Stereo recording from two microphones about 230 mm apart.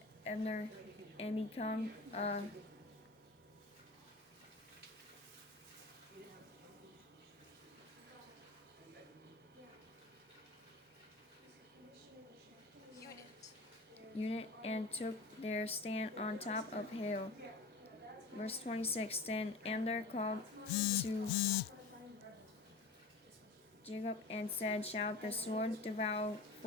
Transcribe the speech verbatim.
Ebner and become uh, unit and took their stand on top of hill. Verse twenty-six. Then Abner called to Jacob and said, shall the sword devour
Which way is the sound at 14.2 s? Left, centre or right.
Left.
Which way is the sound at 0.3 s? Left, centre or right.
Left.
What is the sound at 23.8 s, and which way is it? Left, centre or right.
Speech, left.